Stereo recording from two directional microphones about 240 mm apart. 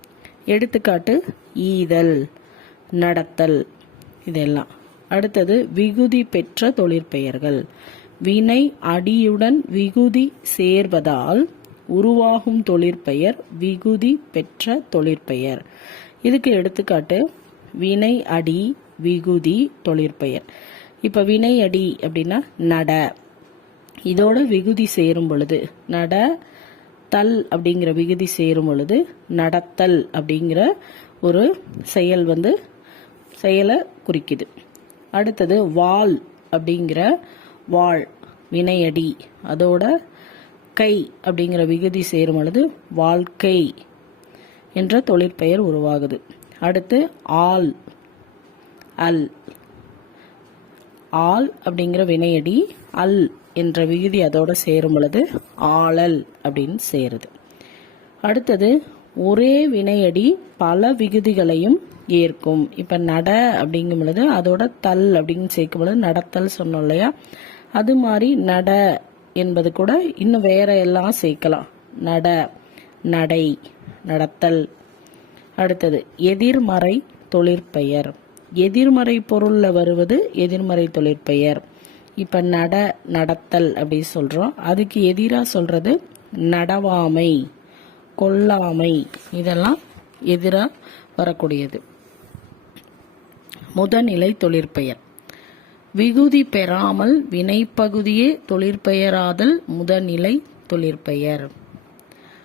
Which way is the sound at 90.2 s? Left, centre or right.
Left.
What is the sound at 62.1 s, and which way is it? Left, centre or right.
Speech, left.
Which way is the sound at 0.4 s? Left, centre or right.
Left.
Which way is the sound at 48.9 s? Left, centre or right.
Left.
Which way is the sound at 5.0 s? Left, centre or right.
Left.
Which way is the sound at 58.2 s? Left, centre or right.
Left.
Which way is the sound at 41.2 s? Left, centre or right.
Left.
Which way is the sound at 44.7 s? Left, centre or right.
Left.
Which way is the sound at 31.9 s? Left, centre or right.
Left.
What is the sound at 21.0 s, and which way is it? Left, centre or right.
Speech, left.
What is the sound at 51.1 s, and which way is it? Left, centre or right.
Speech, left.